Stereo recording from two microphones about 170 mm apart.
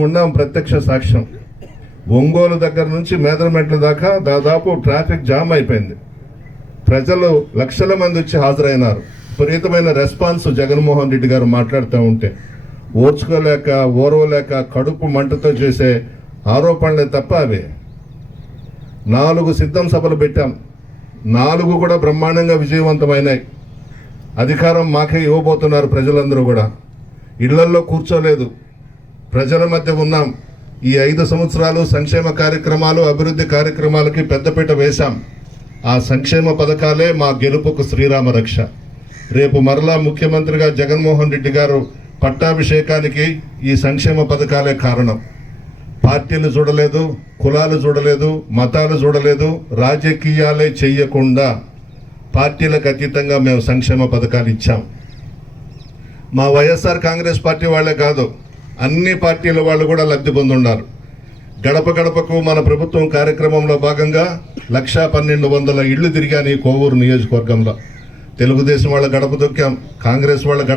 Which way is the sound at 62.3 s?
Centre (ahead or behind).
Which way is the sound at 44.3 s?
15° left (ahead or behind).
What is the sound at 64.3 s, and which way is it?
Speech, 65° left (ahead or behind).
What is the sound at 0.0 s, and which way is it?
A man's voice, 10° left (ahead or behind).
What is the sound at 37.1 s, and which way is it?
A man's voice, 5° left (ahead or behind).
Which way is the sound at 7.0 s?
15° left (ahead or behind).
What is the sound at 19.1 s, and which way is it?
A man's voice, 15° left (ahead or behind).